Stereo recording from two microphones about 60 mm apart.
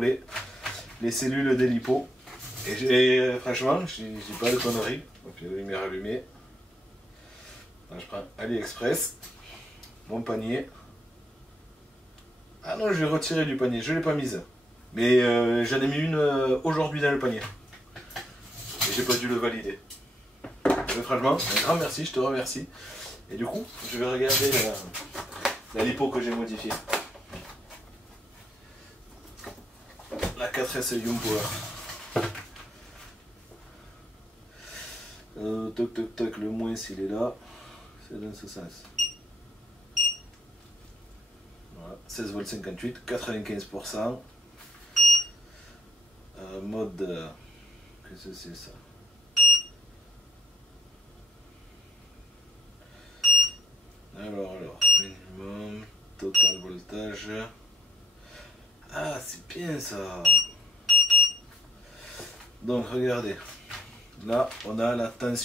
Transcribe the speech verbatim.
les, les cellules des lipos. Et j'ai, franchement, je dis pas de conneries. Donc la lumière allumée. Alors, je prends AliExpress, mon panier. Ah non, je l'ai retiré du panier, je l'ai pas mise. Mais euh, j'en ai mis une euh, aujourd'hui dans le panier. Et j'ai pas dû le valider. Mais franchement, un grand merci, je te remercie. Et du coup, je vais regarder la, la lipo que j'ai modifiée. La quatre S Young Power. Euh, toc toc toc, le moins s'il est là, c'est dans ce sens. Voilà, seize volts cinquante-huit, quatre-vingt-quinze pour cent. Euh, mode. Euh, Qu'est-ce que c'est ça? Alors, alors, minimum, total voltage. Ah, c'est bien ça. Donc, regardez. Là, on a la tension.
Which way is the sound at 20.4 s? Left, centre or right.
Centre.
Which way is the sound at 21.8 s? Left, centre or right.
Centre.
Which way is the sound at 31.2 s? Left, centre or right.
Centre.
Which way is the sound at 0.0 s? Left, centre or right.
Centre.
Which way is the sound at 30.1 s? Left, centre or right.
Centre.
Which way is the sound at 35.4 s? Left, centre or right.
Centre.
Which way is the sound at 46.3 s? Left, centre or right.
Centre.